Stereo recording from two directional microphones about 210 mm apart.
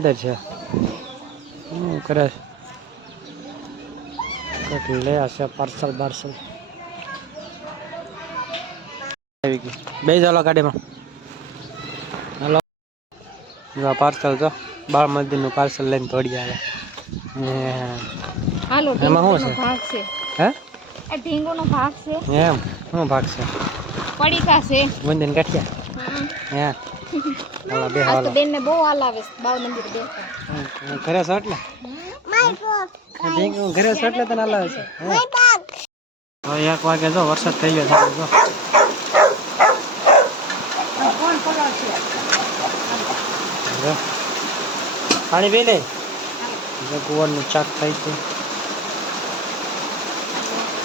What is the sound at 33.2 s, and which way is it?
Speech, 45° right (ahead or behind).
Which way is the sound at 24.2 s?
30° left (ahead or behind).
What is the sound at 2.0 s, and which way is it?
Speech, 30° right (ahead or behind).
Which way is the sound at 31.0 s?
Centre (ahead or behind).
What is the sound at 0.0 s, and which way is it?
A man's voice, 45° right (ahead or behind).